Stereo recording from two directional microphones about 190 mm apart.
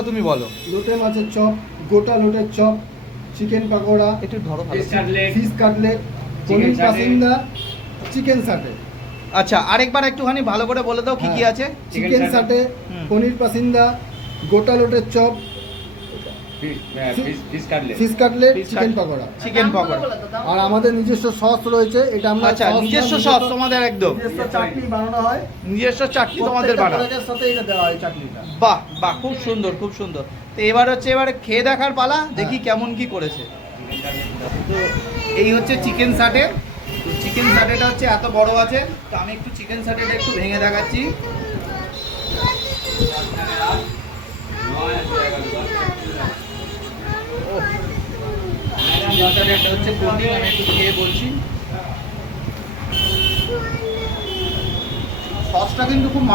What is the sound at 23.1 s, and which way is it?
A man's voice, centre (ahead or behind).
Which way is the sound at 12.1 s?
35° right (ahead or behind).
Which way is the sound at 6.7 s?
40° right (ahead or behind).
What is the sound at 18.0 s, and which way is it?
Speech, 35° right (ahead or behind).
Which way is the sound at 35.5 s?
60° right (ahead or behind).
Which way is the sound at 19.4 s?
10° left (ahead or behind).